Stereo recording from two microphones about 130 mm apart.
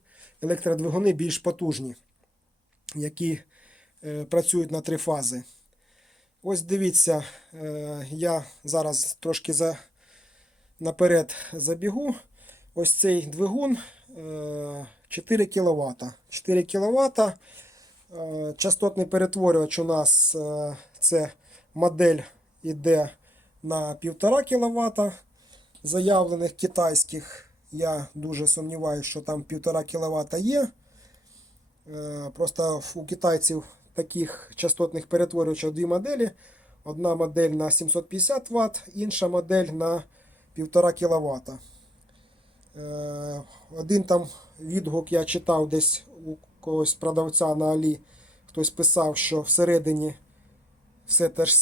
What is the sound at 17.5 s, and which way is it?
Speech, 20° right (ahead or behind).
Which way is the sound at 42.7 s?
45° right (ahead or behind).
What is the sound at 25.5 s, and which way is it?
Speech, 40° right (ahead or behind).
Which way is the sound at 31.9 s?
30° right (ahead or behind).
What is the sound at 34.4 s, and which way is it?
Speech, 10° right (ahead or behind).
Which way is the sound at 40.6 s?
20° right (ahead or behind).